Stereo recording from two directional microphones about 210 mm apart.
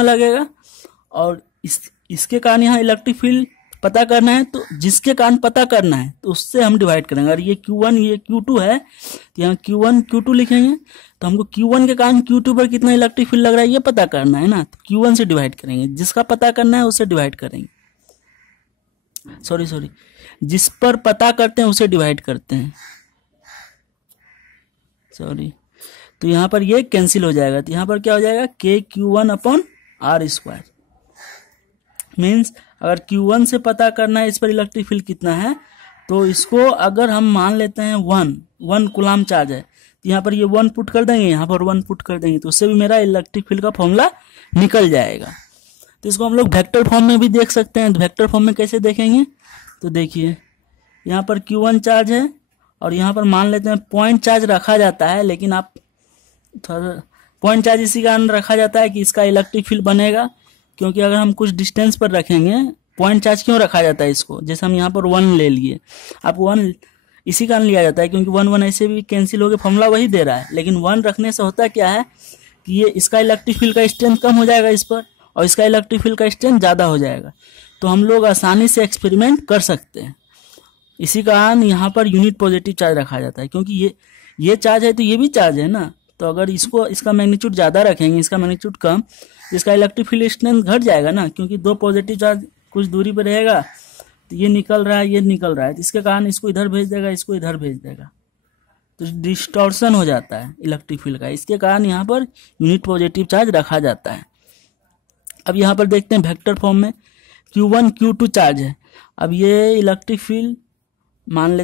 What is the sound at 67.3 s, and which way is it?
Speech, 45° left (ahead or behind).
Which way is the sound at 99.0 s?
45° left (ahead or behind).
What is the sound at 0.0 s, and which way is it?
Speech, 40° left (ahead or behind).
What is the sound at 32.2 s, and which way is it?
Speech, 45° left (ahead or behind).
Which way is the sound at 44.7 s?
45° left (ahead or behind).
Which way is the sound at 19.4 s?
50° left (ahead or behind).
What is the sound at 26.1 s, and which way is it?
Speech, 45° left (ahead or behind).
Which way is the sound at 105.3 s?
40° left (ahead or behind).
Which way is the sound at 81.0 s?
45° left (ahead or behind).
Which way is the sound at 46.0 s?
30° left (ahead or behind).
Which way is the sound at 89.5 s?
45° left (ahead or behind).